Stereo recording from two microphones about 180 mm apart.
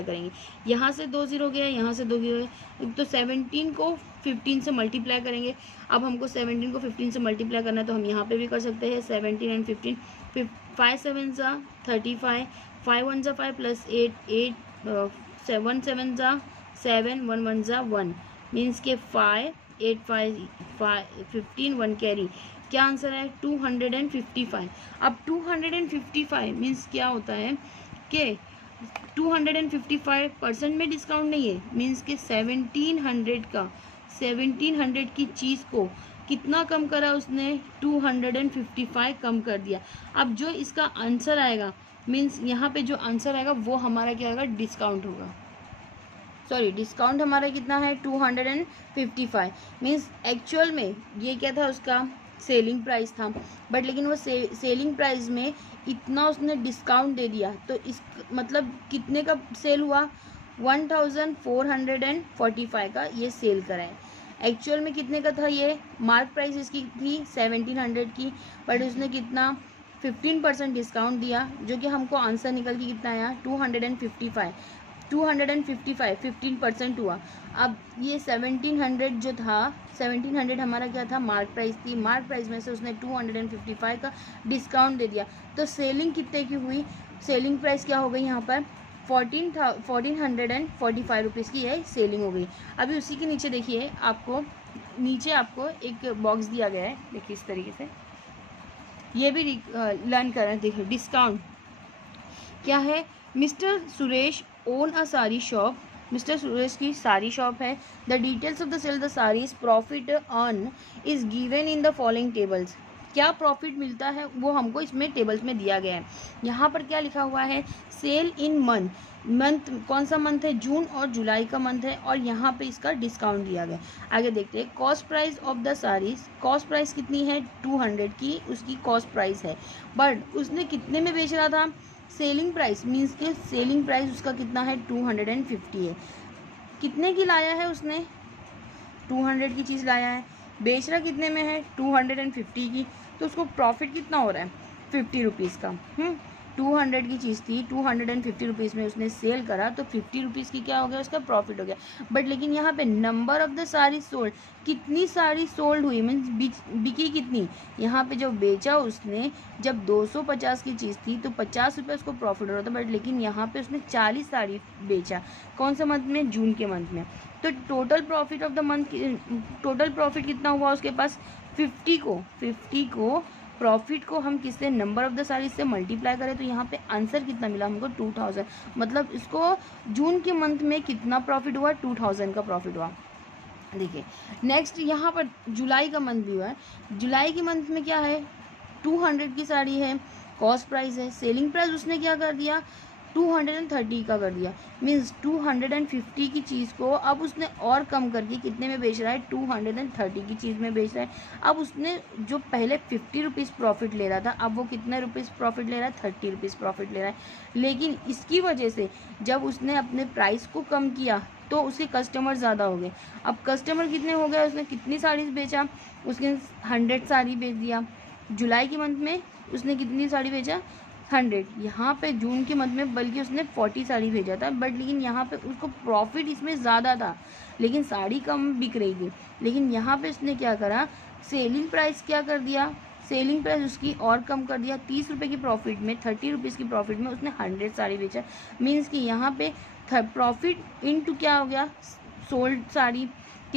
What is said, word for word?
करेंगे। यहाँ से दो जीरो गया, यहाँ से दो जीरो, तो सेवनटीन को फिफ्टीन से मल्टीप्लाई करेंगे। अब हमको सेवनटीन को फिफ्टीन से मल्टीप्लाई करना है तो हम यहाँ पे भी कर सकते हैं seventeen and fifteen. Five seven ज़ा थर्टी फाइव, फाइव वन ज़ा five plus eight, eight seven seven ज़ा सेवन, वन वन ज़ा वन, मीन्स के five eight five five fifteen, one carry. क्या आंसर है? Two hundred and fifty five. अब two hundred and fifty five means क्या होता है कि two hundred fifty five percent में डिस्काउंट नहीं है, मीन्स के सेवनटीन हंड्रेड का सेवनटीन हंड्रेड की चीज़ को कितना कम करा उसने? टू हंड्रेड फिफ्टी फाइव कम कर दिया। अब जो इसका आंसर आएगा, मीन्स यहाँ पे जो आंसर आएगा वो हमारा क्या होगा? डिस्काउंट होगा। सॉरी, डिस्काउंट हमारा कितना है? Two hundred fifty five. Means actual में ये क्या था? उसका सेलिंग प्राइस था, बट लेकिन वो से, सेलिंग प्राइस में इतना उसने डिस्काउंट दे दिया, तो इस मतलब कितने का सेल हुआ? One thousand four hundred and forty five का ये सेल करा है। एक्चुअल में कितने का था? ये मार्क प्राइस इसकी थी सेवनटीन हंड्रेड की, बट उसने कितना? फिफ्टीन परसेंट डिस्काउंट दिया, जो कि हमको आंसर निकल के कितना आया? Two hundred fifty five. Two hundred fifty five fifteen percent हुआ। अब ये सेवनटीन हंड्रेड जो था, सेवनटीन हंड्रेड हमारा क्या था? मार्क प्राइस थी। मार्क प्राइस में से उसने टू हंड्रेड फिफ्टी फाइव का डिस्काउंट दे दिया, तो सेलिंग कितने की हुई? सेलिंग प्राइस क्या हो गई यहाँ पर? फोर्टीन था fourteen hundred and forty five rupees की ये सेलिंग हो गई। अभी उसी के नीचे देखिए, आपको नीचे आपको एक बॉक्स दिया गया है, देखिए इस तरीके से, ये भी लर्न कर रहे हैं। देखिए डिस्काउंट क्या है? Mister Suresh own a sari shop, mister Suresh की साड़ी शॉप है। The details of the cell the saris, profit earn is given in the following tables. क्या प्रॉफिट मिलता है वो हमको इसमें टेबल्स में दिया गया है। यहाँ पर क्या लिखा हुआ है? सेल इन मंथ, मंथ कौन सा मंथ है? जून और जुलाई का मंथ है, और यहाँ पे इसका डिस्काउंट दिया गया। आगे देखते हैं, cost price of the saris. Cost price कितनी है? टू हंड्रेड की उसकी कॉस्ट प्राइस है, बट उसने कितने में बेच रहा था? सेलिंग प्राइस मीन्स के सेलिंग प्राइस उसका कितना है? टू हंड्रेड फिफ्टी है। कितने की लाया है उसने? टू हंड्रेड की चीज़ लाया है, बेच रहा कितने में है? टू हंड्रेड फिफ्टी की, तो उसको प्रॉफिट कितना हो रहा है? फिफ्टी रुपीज़ का। हम्म टू हंड्रेड की चीज़ थी, टू हंड्रेड फिफ्टी रुपीज़ में उसने सेल करा, तो फिफ्टी रुपीज़ की क्या हो गया? उसका प्रॉफिट हो गया। बट लेकिन यहाँ पे number of the sari sold, कितनी साड़ी सोल्ड हुई मीन्स बिकी कितनी? यहाँ पे जो बेचा उसने, जब दो सौ पचास की चीज़ थी तो पचास रुपये उसको प्रॉफिट हो रहा था, बट लेकिन यहाँ पे उसने चालीस साड़ी बेचा। कौन सा मंथ में? जून के मंथ में। तो total profit of the month, total profit कितना हुआ उसके पास? फिफ्टी को फिफ्टी को प्रॉफिट को हम किससे? नंबर ऑफ द साड़ीज से मल्टीप्लाई करें, तो यहाँ पे आंसर कितना मिला हमको? Two thousand. मतलब इसको जून के मंथ में कितना प्रॉफिट हुआ? टू थाउजेंड का प्रॉफिट हुआ। देखिए नेक्स्ट यहाँ पर जुलाई का मंथ भी हुआ है। जुलाई के मंथ में क्या है? टू हंड्रेड की साड़ी है, कॉस्ट प्राइस है, सेलिंग प्राइस उसने क्या कर दिया? टू हंड्रेड थर्टी का कर दिया। मीन्स टू हंड्रेड फिफ्टी की चीज़ को अब उसने और कम करके कितने में बेच रहा है? टू हंड्रेड थर्टी की चीज़ में बेच रहा है। अब उसने जो पहले फिफ्टी रुपीज़ प्रॉफिट ले रहा था, अब वो कितने रुपीज़ प्रॉफिट ले रहा है? थर्टी रुपीज़ प्रॉफिट ले रहा है। लेकिन इसकी वजह से जब उसने अपने प्राइस को कम किया तो उसके कस्टमर ज़्यादा हो गए। अब कस्टमर कितने हो गए? उसने कितनी साड़ीज़ बेचा? उसने हंड्रेड साड़ी बेच दिया। जुलाई के मंथ में उसने कितनी साड़ी बेचा? हंड्रेड। यहाँ पे जून के मंथ में बल्कि उसने फोर्टी साड़ी भेजा था, बट लेकिन यहाँ पे उसको प्रॉफिट इसमें ज़्यादा था, लेकिन साड़ी कम बिक रही थी। लेकिन यहाँ पे उसने क्या करा? सेलिंग प्राइस क्या कर दिया? सेलिंग प्राइस उसकी और कम कर दिया। तीस रुपये की प्रॉफिट में, थर्टी रुपीज़ की प्रॉफिट में उसने हंड्रेड साड़ी बेचा। मीन्स कि यहाँ पे प्रॉफिट इनटू क्या हो गया? सोल्ड साड़ी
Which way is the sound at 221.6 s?
15° left (ahead or behind).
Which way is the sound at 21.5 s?
35° left (ahead or behind).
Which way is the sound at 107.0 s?
5° left (ahead or behind).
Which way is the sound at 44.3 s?
35° left (ahead or behind).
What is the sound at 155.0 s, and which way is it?
A woman's voice, 15° left (ahead or behind).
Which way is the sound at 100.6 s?
30° left (ahead or behind).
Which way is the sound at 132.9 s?
20° left (ahead or behind).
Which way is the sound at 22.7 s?
35° left (ahead or behind).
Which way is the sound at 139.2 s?
15° left (ahead or behind).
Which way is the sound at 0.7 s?
35° left (ahead or behind).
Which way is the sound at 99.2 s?
20° left (ahead or behind).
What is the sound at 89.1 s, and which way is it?
A woman's voice, 15° left (ahead or behind).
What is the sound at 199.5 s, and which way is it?
A woman's voice, 15° left (ahead or behind).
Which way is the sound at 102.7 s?
25° left (ahead or behind).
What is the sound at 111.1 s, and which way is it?
A woman's voice, 15° left (ahead or behind).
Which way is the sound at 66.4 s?
20° left (ahead or behind).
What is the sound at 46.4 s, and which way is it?
A woman's voice, 25° left (ahead or behind).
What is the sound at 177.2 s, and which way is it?
A woman's voice, 15° left (ahead or behind).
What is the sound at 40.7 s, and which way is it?
Speech, 25° left (ahead or behind).